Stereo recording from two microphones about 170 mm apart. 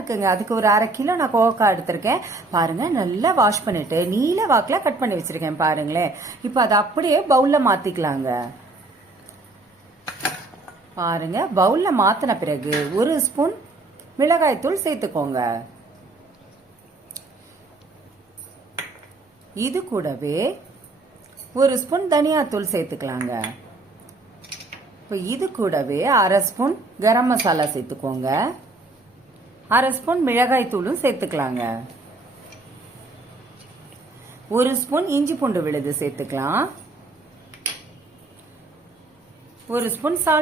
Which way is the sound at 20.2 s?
15° right (ahead or behind).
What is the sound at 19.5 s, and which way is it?
A woman's voice, 15° right (ahead or behind).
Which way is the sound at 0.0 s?
15° right (ahead or behind).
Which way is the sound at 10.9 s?
20° right (ahead or behind).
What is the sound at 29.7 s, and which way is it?
A woman's voice, 10° right (ahead or behind).